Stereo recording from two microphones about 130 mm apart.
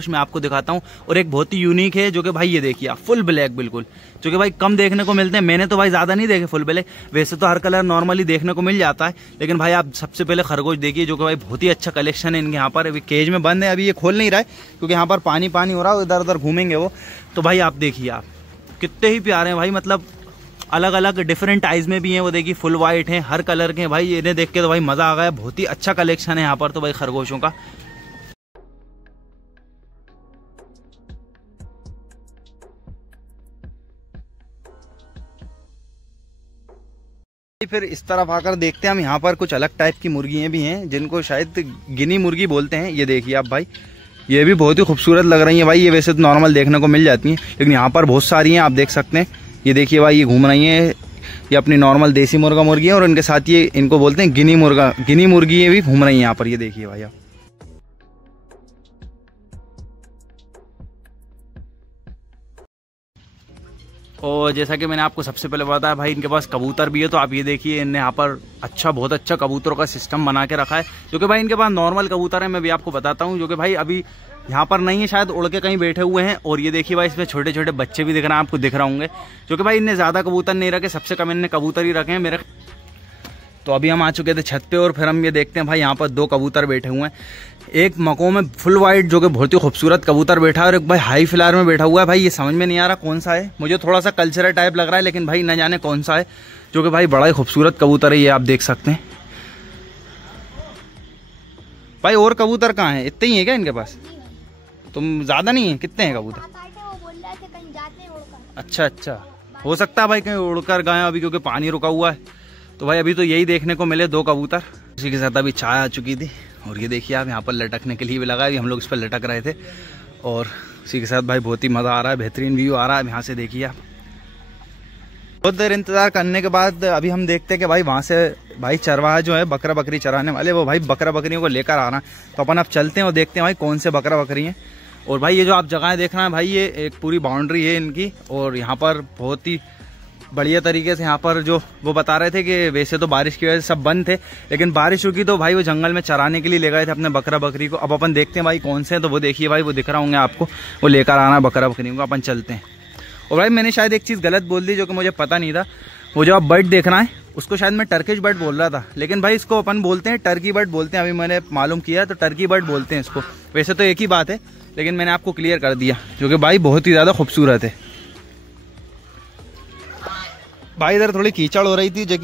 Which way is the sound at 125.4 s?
5° left (ahead or behind).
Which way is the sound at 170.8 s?
5° left (ahead or behind).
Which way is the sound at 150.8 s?
10° left (ahead or behind).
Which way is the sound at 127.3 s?
20° left (ahead or behind).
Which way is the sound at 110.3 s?
25° left (ahead or behind).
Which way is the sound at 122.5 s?
25° left (ahead or behind).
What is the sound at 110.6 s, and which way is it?
A man's voice, 5° left (ahead or behind).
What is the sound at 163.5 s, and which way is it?
Speech, 10° left (ahead or behind).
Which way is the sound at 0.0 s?
Centre (ahead or behind).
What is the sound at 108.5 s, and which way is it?
A man's voice, 5° left (ahead or behind).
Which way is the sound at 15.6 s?
25° left (ahead or behind).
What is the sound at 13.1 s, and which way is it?
Speech, centre (ahead or behind).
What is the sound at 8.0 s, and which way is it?
Speech, 5° left (ahead or behind).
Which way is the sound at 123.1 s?
5° left (ahead or behind).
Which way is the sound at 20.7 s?
Centre (ahead or behind).